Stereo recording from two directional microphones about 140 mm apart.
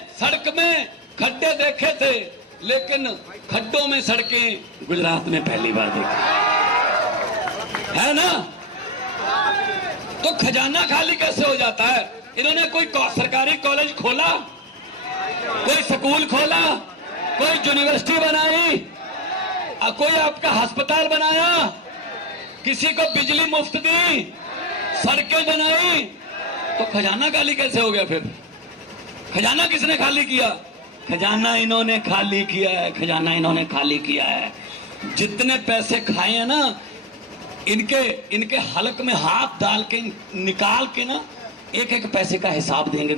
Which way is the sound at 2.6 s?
45° right (ahead or behind).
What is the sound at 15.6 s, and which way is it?
A man's voice, 50° right (ahead or behind).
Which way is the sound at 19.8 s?
45° right (ahead or behind).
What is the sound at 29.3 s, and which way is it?
A man's voice, 50° right (ahead or behind).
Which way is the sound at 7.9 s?
45° right (ahead or behind).